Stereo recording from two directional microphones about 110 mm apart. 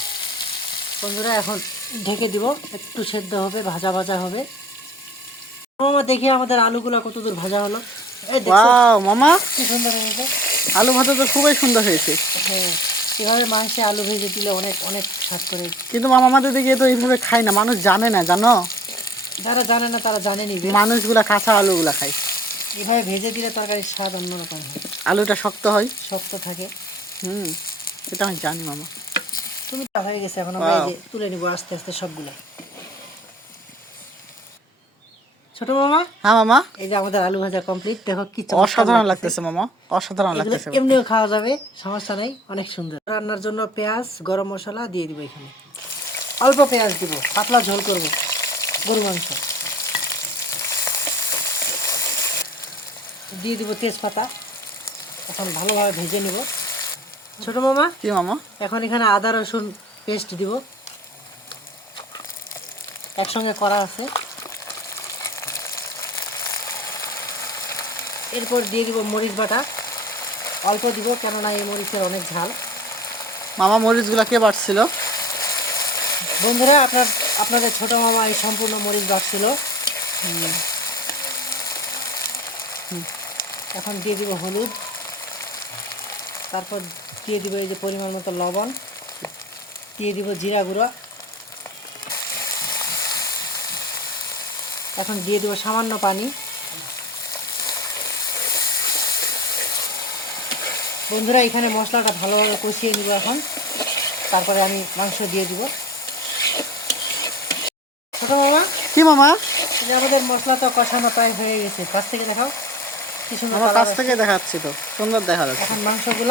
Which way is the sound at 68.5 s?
50° left (ahead or behind).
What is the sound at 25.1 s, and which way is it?
Speech, centre (ahead or behind).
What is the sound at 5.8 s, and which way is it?
Speech, 60° left (ahead or behind).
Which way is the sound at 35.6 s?
55° left (ahead or behind).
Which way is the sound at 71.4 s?
35° left (ahead or behind).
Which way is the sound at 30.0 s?
60° left (ahead or behind).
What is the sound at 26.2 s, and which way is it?
Frying, 30° left (ahead or behind).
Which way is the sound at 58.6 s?
40° left (ahead or behind).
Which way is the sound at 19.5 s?
55° left (ahead or behind).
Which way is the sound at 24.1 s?
30° left (ahead or behind).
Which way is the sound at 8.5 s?
5° left (ahead or behind).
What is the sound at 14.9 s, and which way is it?
Speech, 35° left (ahead or behind).